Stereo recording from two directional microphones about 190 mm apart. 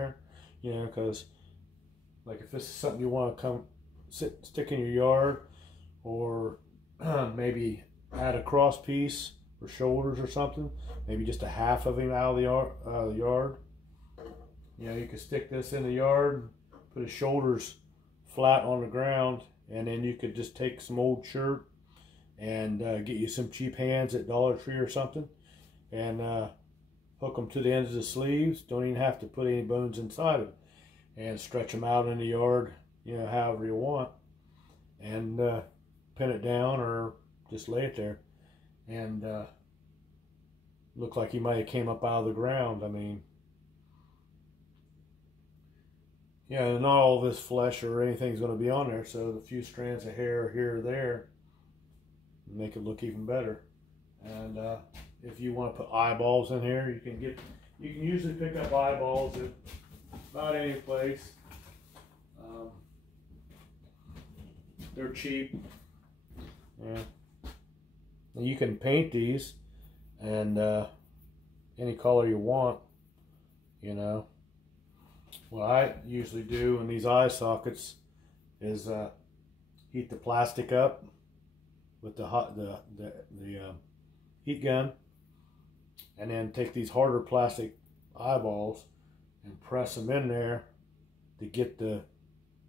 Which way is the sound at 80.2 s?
20° right (ahead or behind).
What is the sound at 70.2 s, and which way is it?
Speech, 25° right (ahead or behind).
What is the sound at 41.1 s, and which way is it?
Speech, 25° right (ahead or behind).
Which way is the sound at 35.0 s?
25° right (ahead or behind).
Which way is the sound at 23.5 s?
25° right (ahead or behind).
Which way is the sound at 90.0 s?
20° right (ahead or behind).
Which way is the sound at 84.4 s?
30° right (ahead or behind).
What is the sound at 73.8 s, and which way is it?
Speech, 20° right (ahead or behind).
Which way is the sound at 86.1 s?
20° right (ahead or behind).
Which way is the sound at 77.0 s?
20° right (ahead or behind).